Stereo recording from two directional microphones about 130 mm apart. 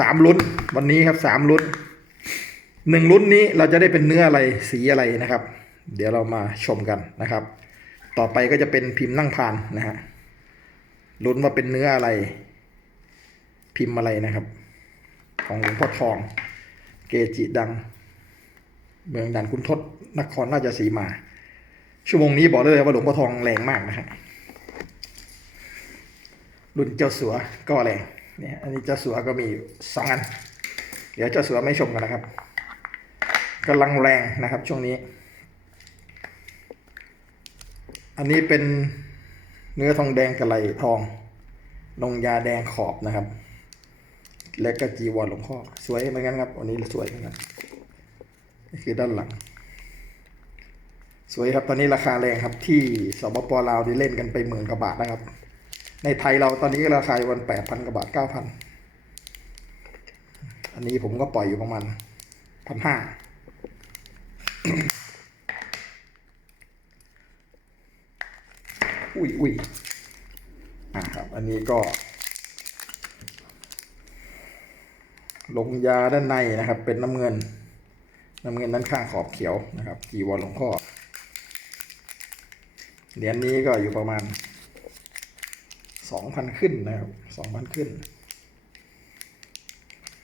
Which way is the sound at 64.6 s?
40° right (ahead or behind).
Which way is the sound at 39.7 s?
35° right (ahead or behind).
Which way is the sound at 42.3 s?
25° right (ahead or behind).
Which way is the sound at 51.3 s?
30° right (ahead or behind).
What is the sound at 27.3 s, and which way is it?
Speech, 15° right (ahead or behind).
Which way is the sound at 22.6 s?
15° right (ahead or behind).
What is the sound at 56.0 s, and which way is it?
A man's voice, 30° right (ahead or behind).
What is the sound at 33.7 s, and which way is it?
Speech, 15° right (ahead or behind).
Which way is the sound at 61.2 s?
20° right (ahead or behind).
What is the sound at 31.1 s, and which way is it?
Speech, 20° right (ahead or behind).